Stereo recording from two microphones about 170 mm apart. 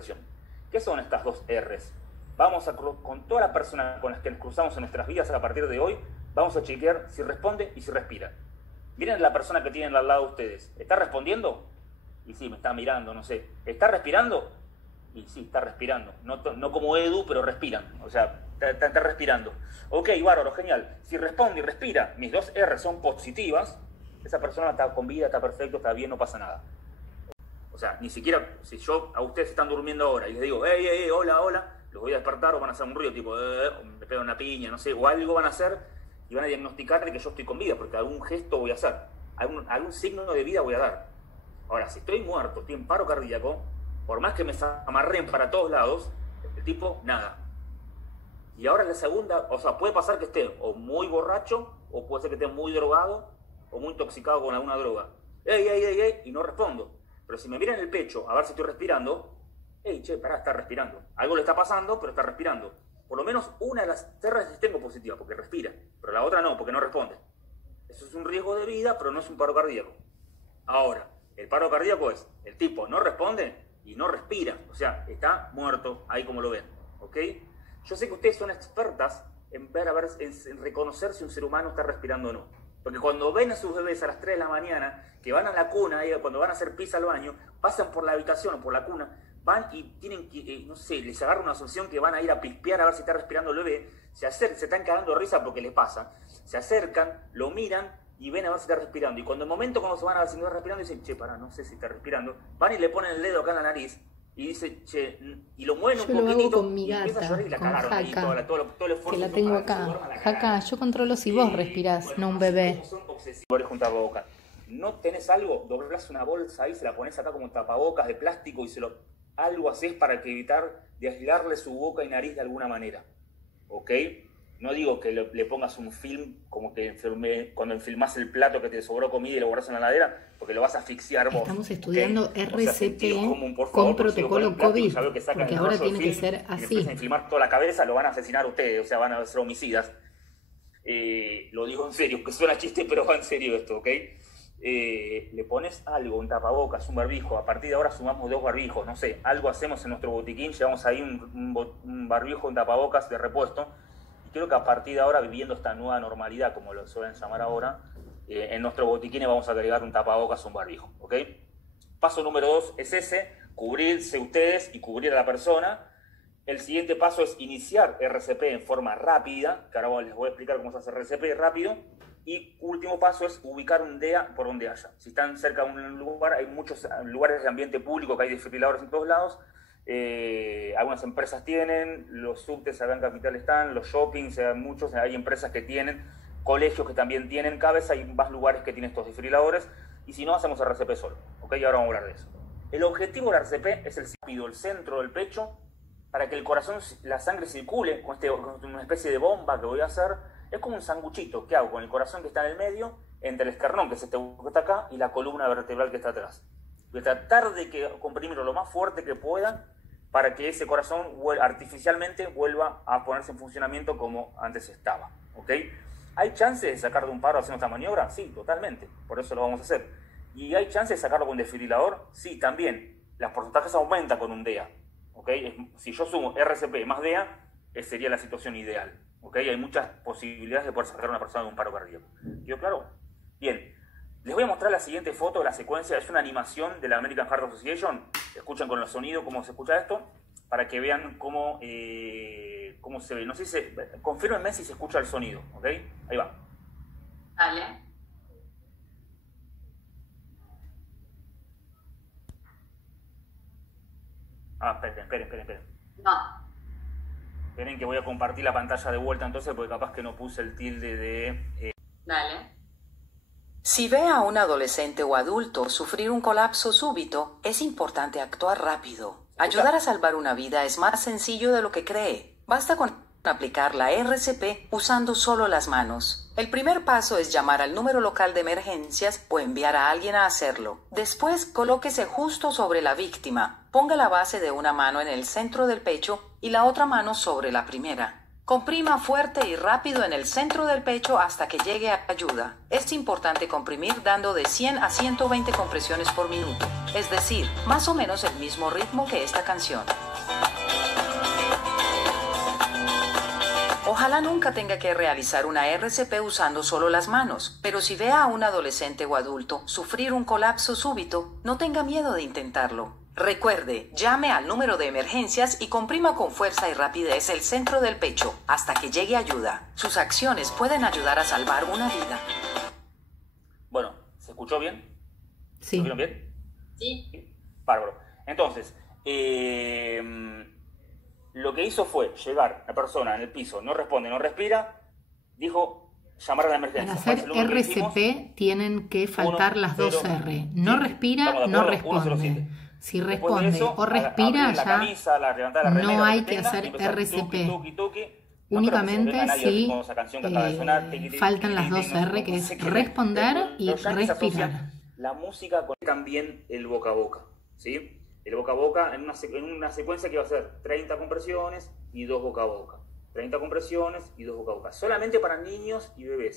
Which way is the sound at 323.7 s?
Centre (ahead or behind).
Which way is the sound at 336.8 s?
Centre (ahead or behind).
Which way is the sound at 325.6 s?
Centre (ahead or behind).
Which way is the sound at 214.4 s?
15° right (ahead or behind).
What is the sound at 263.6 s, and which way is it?
A woman's voice, centre (ahead or behind).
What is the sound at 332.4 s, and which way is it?
Speech, 15° left (ahead or behind).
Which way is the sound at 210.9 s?
10° left (ahead or behind).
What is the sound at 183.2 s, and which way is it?
A man's voice, 15° left (ahead or behind).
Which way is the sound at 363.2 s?
40° left (ahead or behind).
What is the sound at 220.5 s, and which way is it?
Speech, 15° right (ahead or behind).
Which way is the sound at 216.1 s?
15° right (ahead or behind).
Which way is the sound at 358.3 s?
40° left (ahead or behind).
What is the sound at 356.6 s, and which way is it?
Speech, 50° left (ahead or behind).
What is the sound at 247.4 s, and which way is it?
Speech, centre (ahead or behind).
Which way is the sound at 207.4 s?
Centre (ahead or behind).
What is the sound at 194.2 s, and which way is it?
Speech, centre (ahead or behind).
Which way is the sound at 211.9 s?
15° right (ahead or behind).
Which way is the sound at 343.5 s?
Centre (ahead or behind).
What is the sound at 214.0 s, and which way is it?
Speech, 10° left (ahead or behind).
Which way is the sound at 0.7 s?
40° left (ahead or behind).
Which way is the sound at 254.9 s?
Centre (ahead or behind).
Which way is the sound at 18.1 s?
25° left (ahead or behind).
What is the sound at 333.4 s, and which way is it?
A woman's voice, centre (ahead or behind).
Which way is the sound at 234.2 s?
10° right (ahead or behind).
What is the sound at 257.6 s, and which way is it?
A woman's voice, centre (ahead or behind).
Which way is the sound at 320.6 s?
Centre (ahead or behind).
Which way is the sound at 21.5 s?
20° left (ahead or behind).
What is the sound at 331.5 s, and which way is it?
A woman's voice, centre (ahead or behind).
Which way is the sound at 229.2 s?
10° right (ahead or behind).